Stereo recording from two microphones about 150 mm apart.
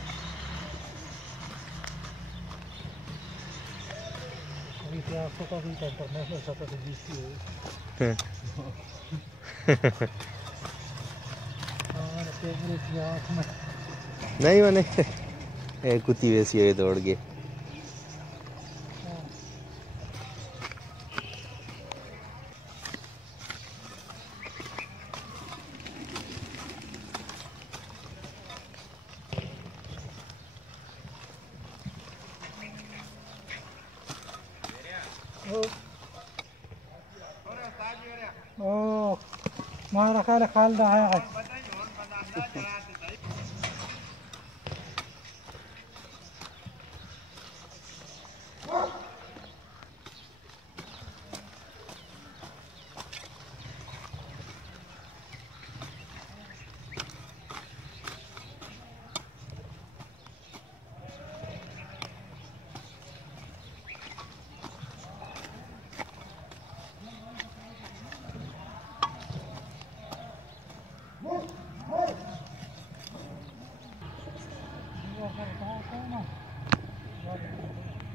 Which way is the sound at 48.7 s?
35° right (ahead or behind).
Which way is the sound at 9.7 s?
5° right (ahead or behind).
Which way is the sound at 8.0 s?
5° right (ahead or behind).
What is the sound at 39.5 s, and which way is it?
Speech, 55° right (ahead or behind).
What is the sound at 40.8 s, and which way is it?
Speech, 90° right.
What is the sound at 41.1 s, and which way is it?
Run, 90° right.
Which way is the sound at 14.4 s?
15° right (ahead or behind).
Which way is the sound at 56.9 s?
5° right (ahead or behind).